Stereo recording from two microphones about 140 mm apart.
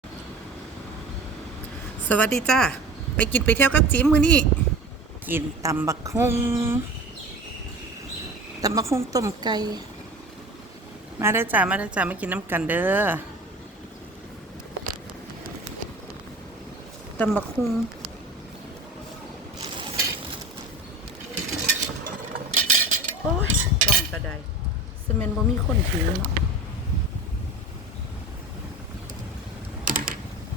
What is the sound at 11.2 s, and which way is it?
A woman's voice, 15° right (ahead or behind).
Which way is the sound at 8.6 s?
25° right (ahead or behind).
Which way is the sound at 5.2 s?
15° right (ahead or behind).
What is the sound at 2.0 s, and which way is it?
Speech, 10° left (ahead or behind).